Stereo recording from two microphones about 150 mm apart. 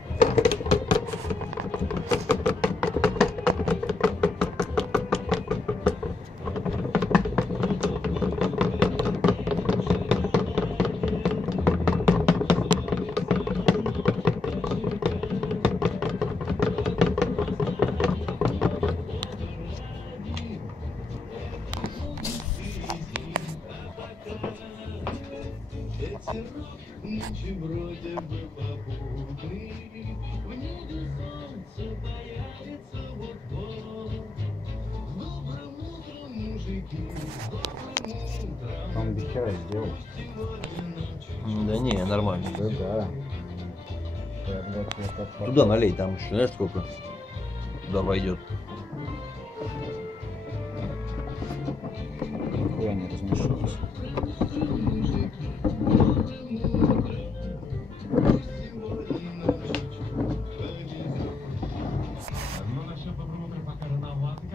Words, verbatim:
Он без вчера сделал. Да не, нормально. Да, да. Туда налей, там еще знаешь сколько туда войдет. Нихуя не размешалось.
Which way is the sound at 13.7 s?
Centre (ahead or behind).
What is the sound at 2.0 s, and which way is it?
Music, 15° left (ahead or behind).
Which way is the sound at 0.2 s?
55° left (ahead or behind).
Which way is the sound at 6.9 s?
5° right (ahead or behind).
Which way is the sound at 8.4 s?
5° right (ahead or behind).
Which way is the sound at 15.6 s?
Centre (ahead or behind).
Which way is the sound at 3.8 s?
10° left (ahead or behind).